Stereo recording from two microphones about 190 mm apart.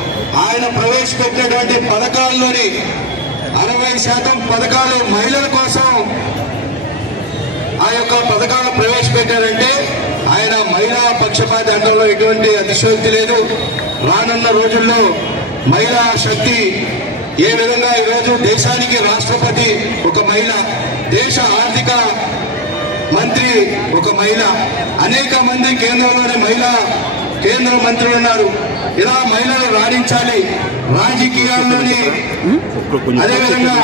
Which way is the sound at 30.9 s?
55° right (ahead or behind).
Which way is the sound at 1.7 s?
65° right (ahead or behind).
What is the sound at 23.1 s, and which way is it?
A man's voice, 65° right (ahead or behind).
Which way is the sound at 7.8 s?
65° right (ahead or behind).